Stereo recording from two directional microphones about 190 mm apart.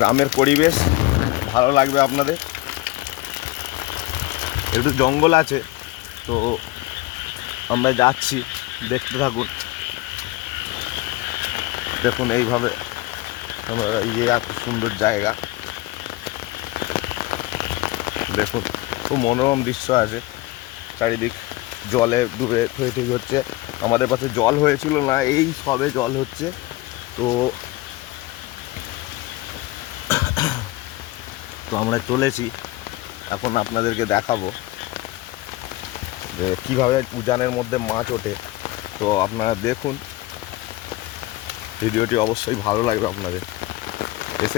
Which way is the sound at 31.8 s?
15° left (ahead or behind).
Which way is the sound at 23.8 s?
20° left (ahead or behind).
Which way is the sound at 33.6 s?
30° left (ahead or behind).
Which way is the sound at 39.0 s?
20° left (ahead or behind).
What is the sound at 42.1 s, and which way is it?
Speech, 25° left (ahead or behind).